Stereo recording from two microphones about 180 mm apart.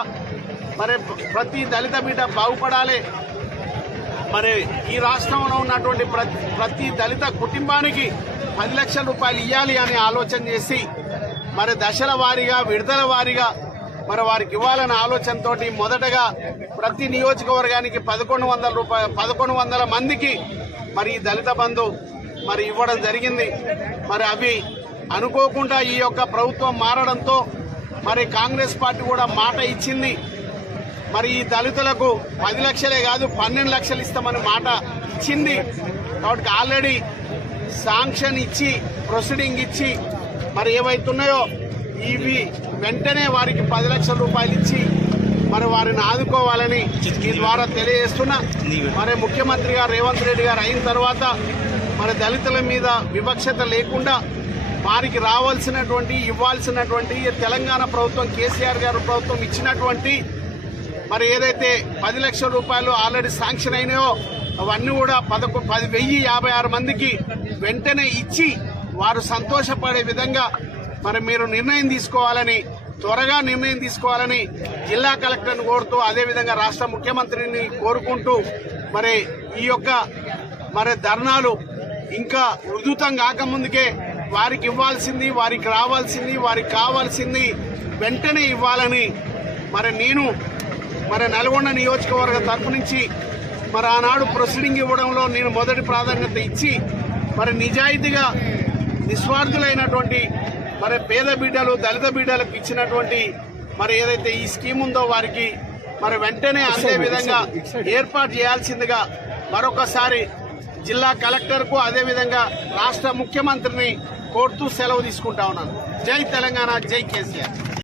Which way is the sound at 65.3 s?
Centre (ahead or behind).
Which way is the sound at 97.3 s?
Centre (ahead or behind).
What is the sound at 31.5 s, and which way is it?
Speech, 5° left (ahead or behind).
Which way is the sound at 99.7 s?
35° left (ahead or behind).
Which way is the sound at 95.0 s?
Centre (ahead or behind).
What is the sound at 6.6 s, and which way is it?
A man's voice, 5° left (ahead or behind).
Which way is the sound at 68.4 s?
Centre (ahead or behind).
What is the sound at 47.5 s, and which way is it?
Speech, centre (ahead or behind).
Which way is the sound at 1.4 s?
5° left (ahead or behind).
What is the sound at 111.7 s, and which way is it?
A man's voice, 5° left (ahead or behind).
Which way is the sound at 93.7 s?
5° left (ahead or behind).